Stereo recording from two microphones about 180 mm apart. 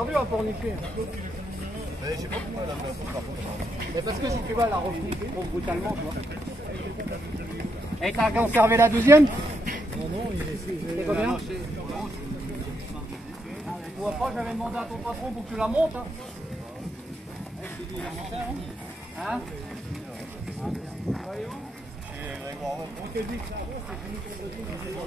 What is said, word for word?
Entendu à pornicher. Mais je sais pas pourquoi la personne par contre. Mais parce que si tu vas la revenir trop brutalement, tu vois. Et t'as conservé la deuxième? Non, non, il est. C'est combien? Tu vois pas, j'avais demandé à ton patron pour que tu la montes. Hein, hein? Allez où?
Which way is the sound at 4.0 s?
20° right (ahead or behind).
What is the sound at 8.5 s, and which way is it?
Speech, 15° right (ahead or behind).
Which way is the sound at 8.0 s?
5° right (ahead or behind).